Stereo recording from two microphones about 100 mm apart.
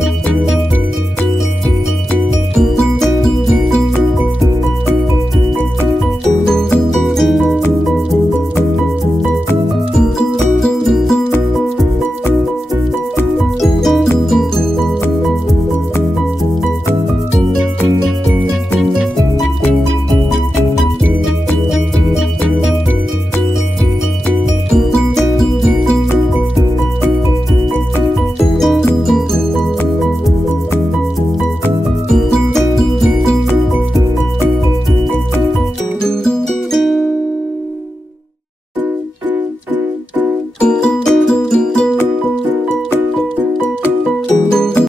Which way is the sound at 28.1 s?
Centre (ahead or behind).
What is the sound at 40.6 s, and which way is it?
Music, 10° left (ahead or behind).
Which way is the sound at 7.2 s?
Centre (ahead or behind).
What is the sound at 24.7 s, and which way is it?
Music, 5° left (ahead or behind).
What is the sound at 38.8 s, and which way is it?
Music, 15° right (ahead or behind).